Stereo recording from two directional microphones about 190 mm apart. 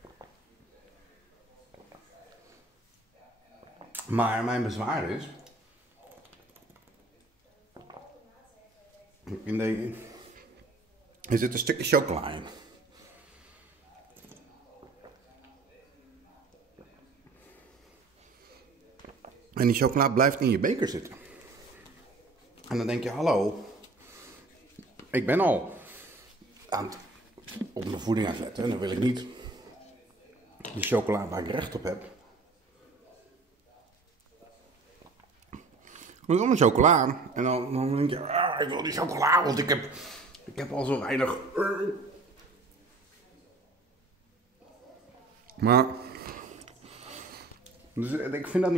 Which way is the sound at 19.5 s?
50° right (ahead or behind).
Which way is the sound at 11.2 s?
45° right (ahead or behind).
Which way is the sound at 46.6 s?
35° right (ahead or behind).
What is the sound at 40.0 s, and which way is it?
Speech, centre (ahead or behind).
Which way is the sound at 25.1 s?
10° right (ahead or behind).